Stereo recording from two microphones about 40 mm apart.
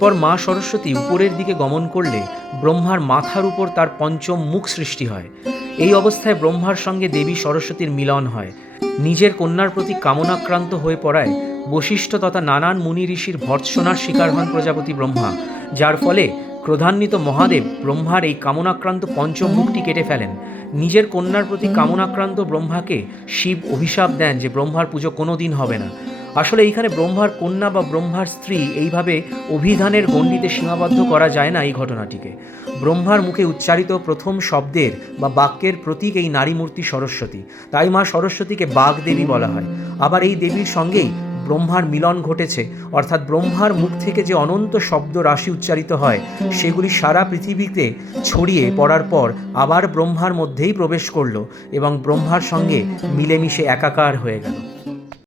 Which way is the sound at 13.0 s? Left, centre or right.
Left.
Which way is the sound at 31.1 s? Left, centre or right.
Left.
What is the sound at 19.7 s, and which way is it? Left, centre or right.
Speech, left.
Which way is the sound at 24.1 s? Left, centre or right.
Left.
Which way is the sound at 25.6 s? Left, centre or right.
Centre.